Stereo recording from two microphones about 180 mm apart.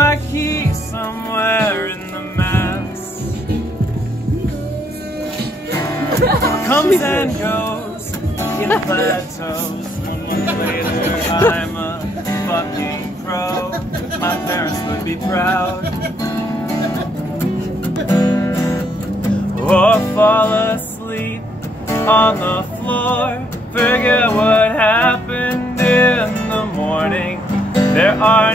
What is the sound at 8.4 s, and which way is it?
Speech, 10° left (ahead or behind).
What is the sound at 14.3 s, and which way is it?
Music, 15° left (ahead or behind).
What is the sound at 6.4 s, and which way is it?
Music, 15° left (ahead or behind).